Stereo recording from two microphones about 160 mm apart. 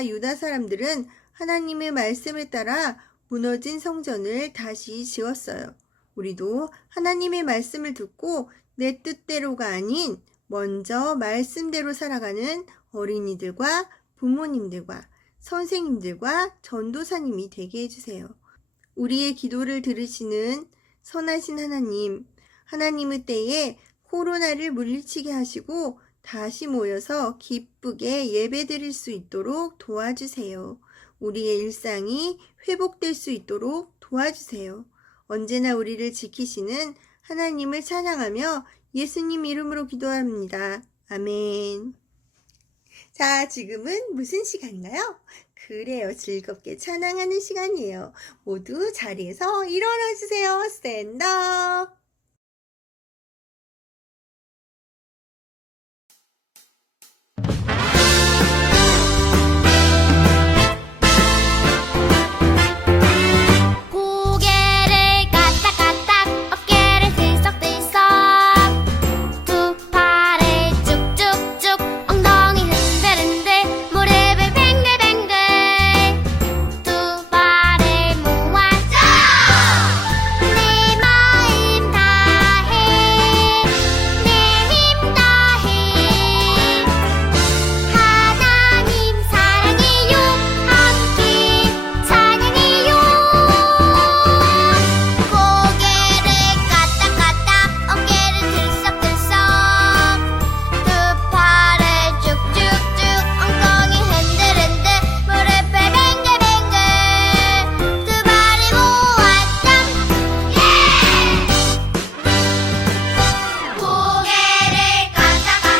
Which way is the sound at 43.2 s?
15° right (ahead or behind).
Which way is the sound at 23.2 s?
10° right (ahead or behind).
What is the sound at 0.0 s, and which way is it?
Speech, 15° right (ahead or behind).